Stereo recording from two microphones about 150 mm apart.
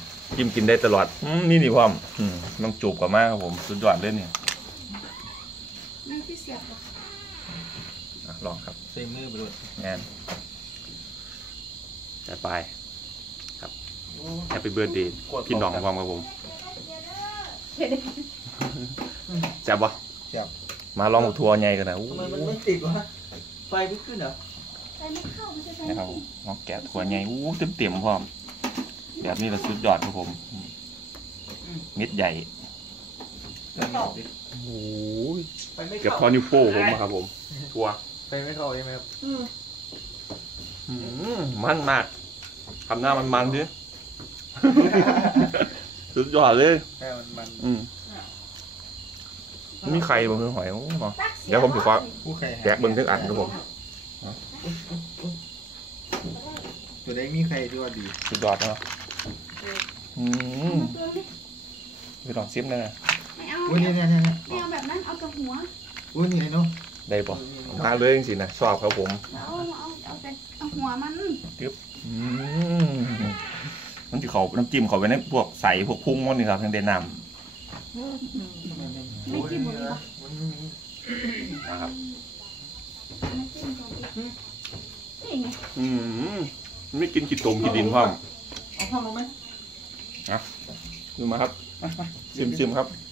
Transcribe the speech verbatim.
จิ้มกินได้ตลอดนี่นี่ความน้องจูบกว่ามากครับผมสุดยอดเลยเนี่ยนี่ที่เสียบลองครับเซมือไปด้วยงานจัดไปครับแฮปปี้เบิร์ดเดย์พี่น้องความครับผมแซ่บปะแซ่บมาลองทัวร์ไงกันนะทำไมมันไม่ติดวะไฟไม่ขึ้นเหรอไฟไม่เข้าไม่ใช่ไฟนะครับลองแกะทัวร์ไงอู้เต็มเต็มพร้อมแบบนี้เราสุดยอดครับผมเม็ดใหญ่โอ้ยเกือบพอนิ้วโป้ผมครับผมทัวร์ไฟไม่เข้าใช่ไหมครับมันมากทำหน้ามันมันดิสุดยอดเลยแค่มันมันมีไข่บนเครื่องหอยเดี๋ยวผมถือว่าแจกเบิ้งทั้งอันครับผมตัวได้มีไข่ด้วยดีสุดยอดเนาะอืมไปลองซิมเลยนะไม่เอาไม่เอาไม่เอาแบบนั้นเอากับหัวอุ้ยนี่ไงเนาะได้ปะมาเลยจริงๆนะชอบครับผมเอาเอาเอาแต่เอาหัวมันจึ๊บมันจะเขาน้ำจิ้มเขาไปในพวกใส่พวกพุ่งมันนี่ครับทั้งเดนน้ำไม่จิ้มหมดเลยนะครับไม่จิ้มตรงนี่ไงอืมไม่กินกินตุ่มกินดินพ่อเอาพ่อลงไหมอ่ะดูมาครับซิมซิมครับ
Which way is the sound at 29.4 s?
10° right (ahead or behind).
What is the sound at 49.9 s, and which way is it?
Speech, 15° right (ahead or behind).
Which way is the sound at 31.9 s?
15° right (ahead or behind).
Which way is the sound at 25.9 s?
10° right (ahead or behind).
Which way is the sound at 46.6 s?
30° right (ahead or behind).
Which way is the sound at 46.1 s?
40° right (ahead or behind).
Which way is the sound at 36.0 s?
90° right.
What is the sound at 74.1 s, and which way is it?
Speech, 10° right (ahead or behind).